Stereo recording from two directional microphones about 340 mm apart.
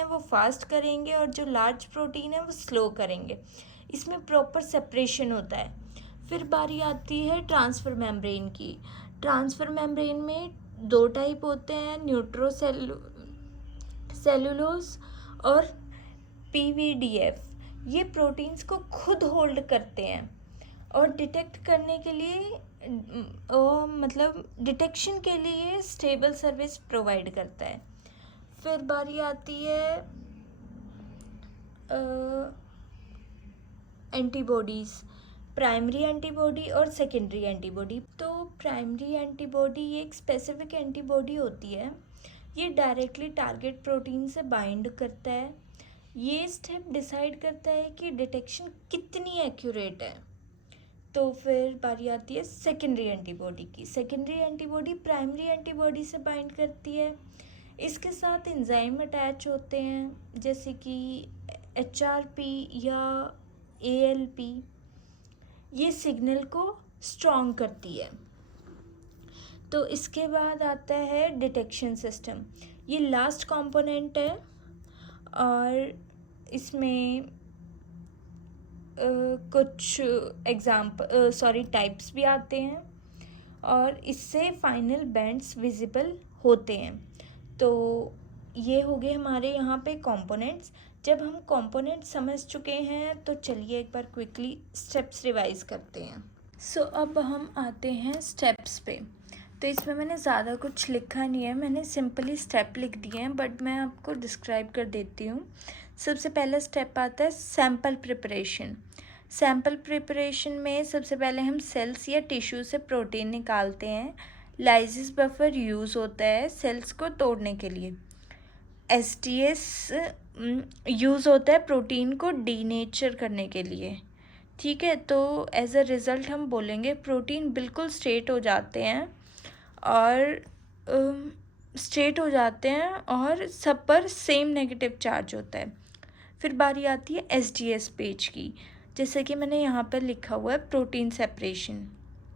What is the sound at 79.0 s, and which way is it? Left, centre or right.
A woman's voice, right.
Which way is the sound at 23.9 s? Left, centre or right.
Right.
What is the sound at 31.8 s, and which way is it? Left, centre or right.
Speech, centre.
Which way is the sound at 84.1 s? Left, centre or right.
Right.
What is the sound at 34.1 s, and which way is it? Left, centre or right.
A woman's voice, centre.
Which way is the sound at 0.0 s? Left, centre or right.
Right.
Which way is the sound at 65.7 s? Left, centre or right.
Right.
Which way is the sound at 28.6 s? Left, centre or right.
Centre.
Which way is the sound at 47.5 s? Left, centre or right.
Right.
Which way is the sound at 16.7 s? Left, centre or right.
Right.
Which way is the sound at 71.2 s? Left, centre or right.
Right.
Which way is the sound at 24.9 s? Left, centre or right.
Right.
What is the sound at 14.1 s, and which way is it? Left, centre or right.
A woman's voice, centre.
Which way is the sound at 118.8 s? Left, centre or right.
Centre.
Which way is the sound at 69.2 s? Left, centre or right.
Centre.